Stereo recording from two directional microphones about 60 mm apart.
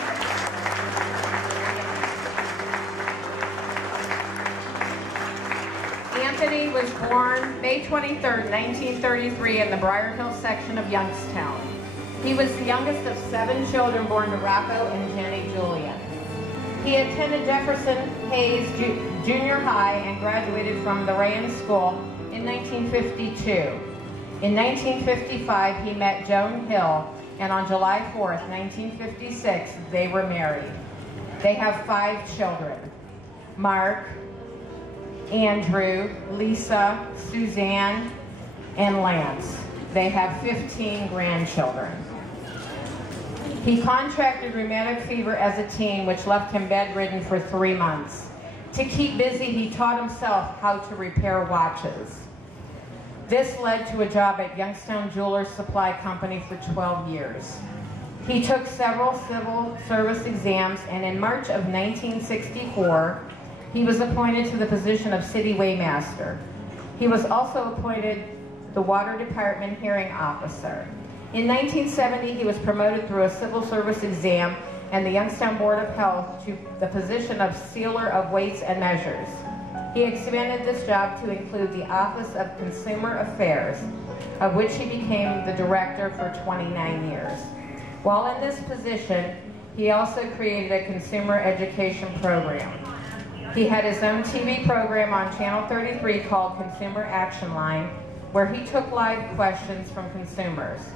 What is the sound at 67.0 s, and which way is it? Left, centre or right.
A woman's voice, left.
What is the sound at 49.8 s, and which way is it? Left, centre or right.
A woman's voice, left.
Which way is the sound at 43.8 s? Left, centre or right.
Left.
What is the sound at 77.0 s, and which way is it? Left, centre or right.
A woman's voice, left.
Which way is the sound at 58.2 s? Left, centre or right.
Left.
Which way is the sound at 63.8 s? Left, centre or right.
Left.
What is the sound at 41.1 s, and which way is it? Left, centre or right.
A woman's voice, left.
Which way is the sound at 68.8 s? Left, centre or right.
Left.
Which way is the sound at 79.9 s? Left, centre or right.
Left.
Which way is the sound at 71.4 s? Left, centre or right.
Left.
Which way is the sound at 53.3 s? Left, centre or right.
Left.